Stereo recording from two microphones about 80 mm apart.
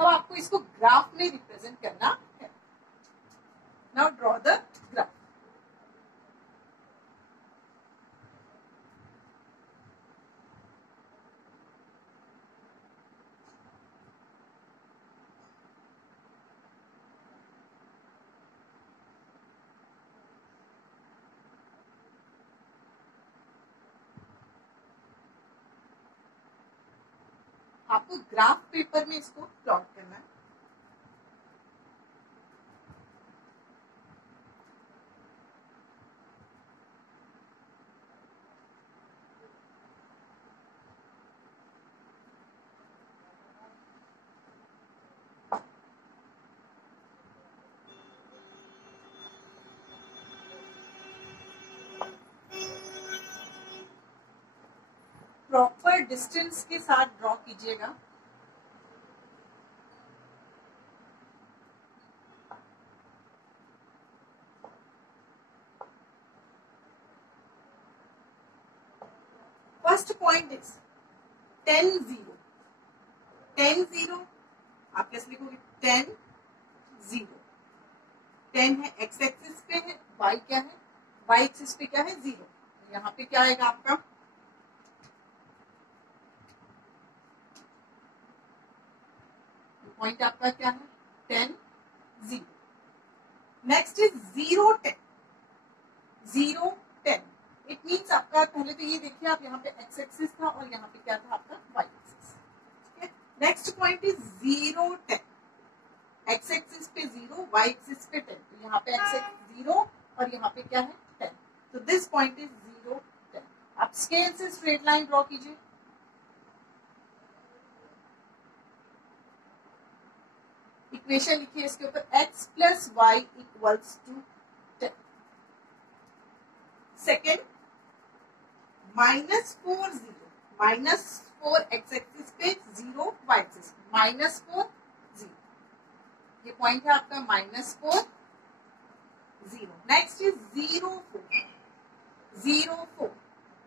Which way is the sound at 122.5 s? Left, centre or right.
Right.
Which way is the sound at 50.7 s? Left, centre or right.
Left.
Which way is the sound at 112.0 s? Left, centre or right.
Right.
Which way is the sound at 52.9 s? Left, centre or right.
Left.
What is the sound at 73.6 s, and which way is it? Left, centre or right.
A woman's voice, left.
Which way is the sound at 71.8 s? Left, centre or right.
Left.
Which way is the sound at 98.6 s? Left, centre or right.
Left.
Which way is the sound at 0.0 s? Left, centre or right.
Right.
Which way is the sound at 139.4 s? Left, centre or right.
Right.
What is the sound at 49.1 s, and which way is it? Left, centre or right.
Vehicle, right.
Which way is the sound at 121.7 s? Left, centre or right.
Left.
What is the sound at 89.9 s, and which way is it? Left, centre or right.
Speech, left.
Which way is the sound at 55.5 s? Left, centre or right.
Right.